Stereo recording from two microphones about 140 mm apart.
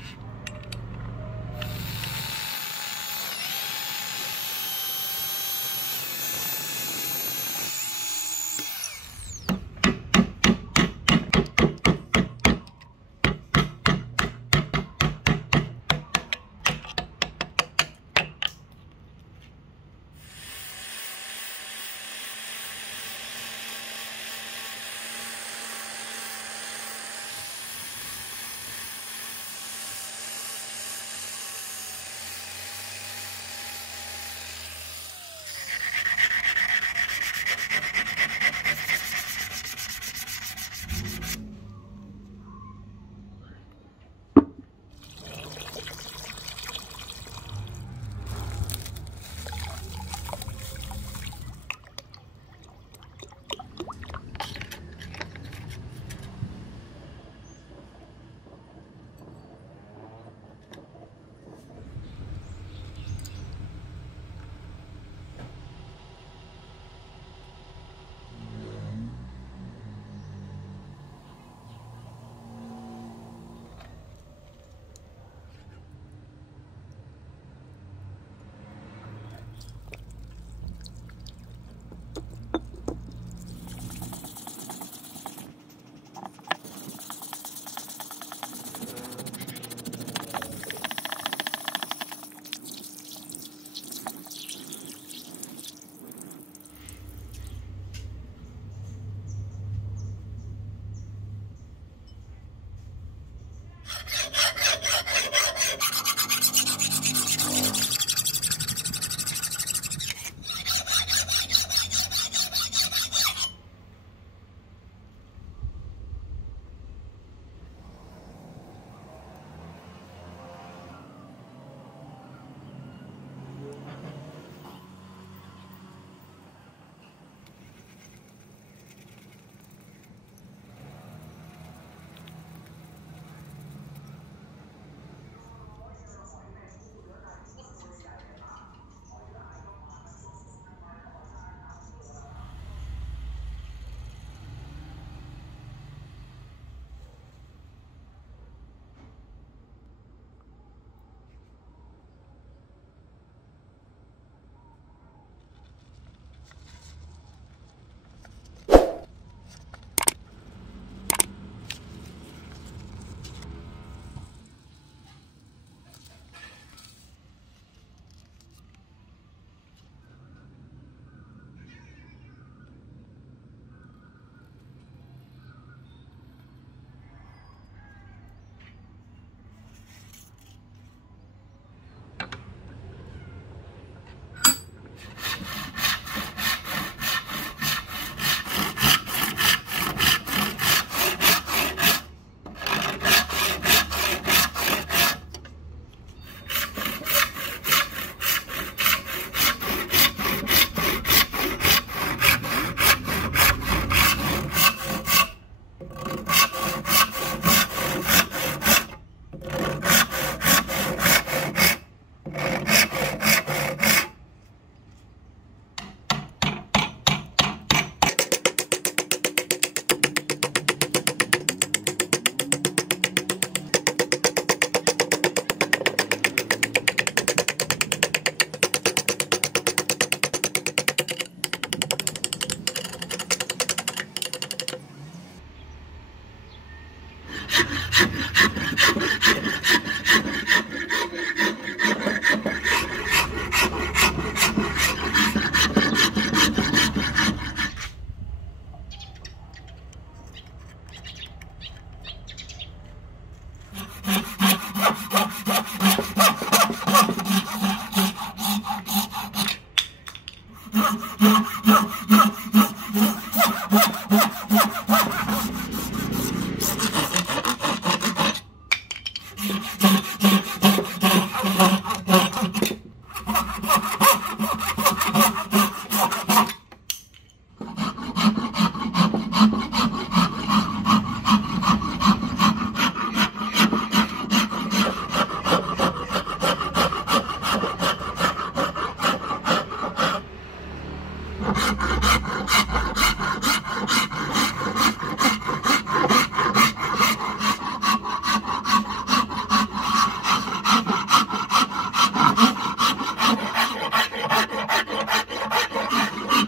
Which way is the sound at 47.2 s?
15° left (ahead or behind).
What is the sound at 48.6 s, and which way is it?
Trickle, 10° left (ahead or behind).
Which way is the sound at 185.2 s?
10° left (ahead or behind).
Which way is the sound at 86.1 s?
Centre (ahead or behind).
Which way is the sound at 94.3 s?
Centre (ahead or behind).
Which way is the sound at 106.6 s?
15° left (ahead or behind).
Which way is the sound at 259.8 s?
Centre (ahead or behind).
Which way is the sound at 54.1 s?
Centre (ahead or behind).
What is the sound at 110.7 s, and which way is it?
Filing, 40° left (ahead or behind).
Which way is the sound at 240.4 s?
Centre (ahead or behind).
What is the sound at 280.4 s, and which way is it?
Rub, 20° left (ahead or behind).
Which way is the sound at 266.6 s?
15° left (ahead or behind).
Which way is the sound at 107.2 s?
10° left (ahead or behind).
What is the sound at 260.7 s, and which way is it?
Sawing, 25° left (ahead or behind).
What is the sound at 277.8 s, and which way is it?
Rub, 10° left (ahead or behind).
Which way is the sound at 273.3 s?
10° left (ahead or behind).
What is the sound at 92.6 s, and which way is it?
Drip, 5° left (ahead or behind).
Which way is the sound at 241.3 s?
5° left (ahead or behind).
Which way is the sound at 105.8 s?
15° left (ahead or behind).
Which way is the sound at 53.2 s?
15° left (ahead or behind).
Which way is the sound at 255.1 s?
10° left (ahead or behind).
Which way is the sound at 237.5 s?
Centre (ahead or behind).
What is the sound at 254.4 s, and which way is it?
Sawing, 10° right (ahead or behind).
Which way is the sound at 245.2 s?
15° left (ahead or behind).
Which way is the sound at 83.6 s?
5° left (ahead or behind).